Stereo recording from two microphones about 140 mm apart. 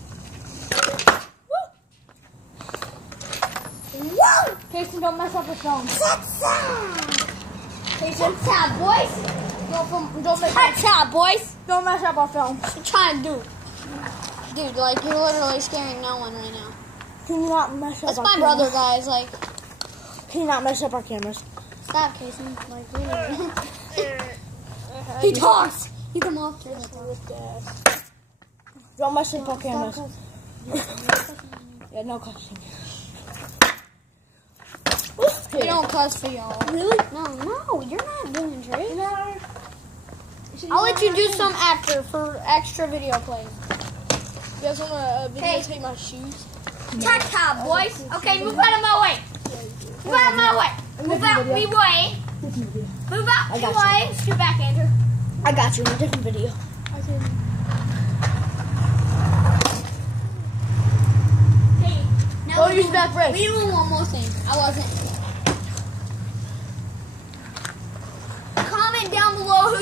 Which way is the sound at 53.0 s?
15° left (ahead or behind).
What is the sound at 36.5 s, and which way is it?
A child's voice, centre (ahead or behind).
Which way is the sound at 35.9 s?
20° right (ahead or behind).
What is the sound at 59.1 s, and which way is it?
Skateboard, 15° left (ahead or behind).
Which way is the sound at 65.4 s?
50° left (ahead or behind).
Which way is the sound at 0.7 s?
15° left (ahead or behind).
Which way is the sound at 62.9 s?
10° left (ahead or behind).